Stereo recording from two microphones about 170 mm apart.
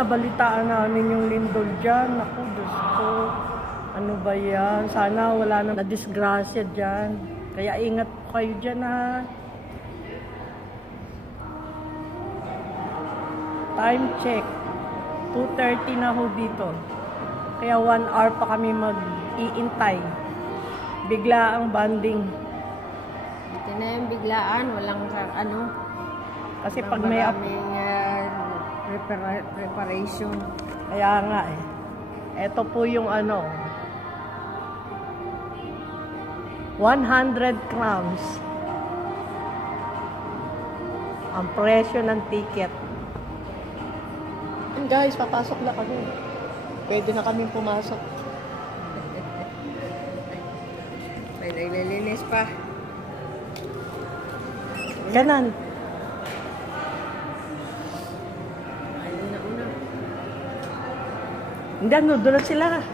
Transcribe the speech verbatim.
Balitaan namin yung lindol dyan. Naku, Diyos ko. Ano ba yan? Sana wala na na-disgrasya dyan. Kaya ingat po kayo dyan, ha. Time check. two thirty na ho dito. Kaya one hour pa kami mag-iintay. Bigla ang banding. Ito na yung biglaan. Walang ano. Kasi pag may... Maraming uh, prepara preparation. Kaya nga eh. Ito po yung ano. one hundred crowns. Ang presyo ng ticket. And guys, papasok na kami. Pwede na kami pumasok. May naglilinis pa. Ganon. Hindi, ano, doon sila.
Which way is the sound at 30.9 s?
10° right (ahead or behind).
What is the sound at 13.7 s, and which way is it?
Speech, 10° right (ahead or behind).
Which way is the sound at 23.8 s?
20° left (ahead or behind).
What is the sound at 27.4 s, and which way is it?
Music, 20° left (ahead or behind).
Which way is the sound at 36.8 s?
10° right (ahead or behind).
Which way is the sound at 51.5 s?
55° left (ahead or behind).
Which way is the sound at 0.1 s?
10° right (ahead or behind).